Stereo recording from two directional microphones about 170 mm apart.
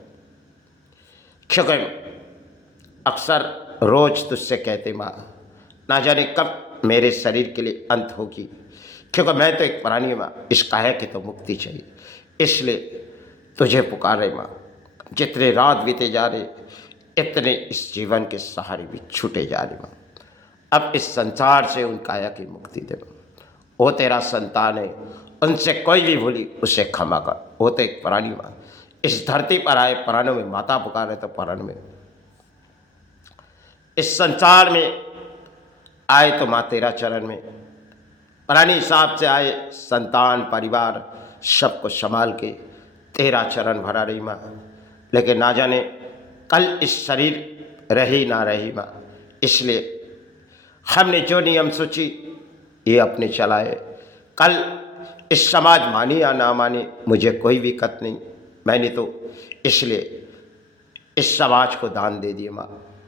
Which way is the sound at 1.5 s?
15° left (ahead or behind).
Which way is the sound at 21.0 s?
15° left (ahead or behind).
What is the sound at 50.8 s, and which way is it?
A man's voice, 15° left (ahead or behind).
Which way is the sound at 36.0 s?
15° left (ahead or behind).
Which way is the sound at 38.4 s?
15° left (ahead or behind).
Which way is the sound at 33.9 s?
15° left (ahead or behind).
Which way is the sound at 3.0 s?
15° left (ahead or behind).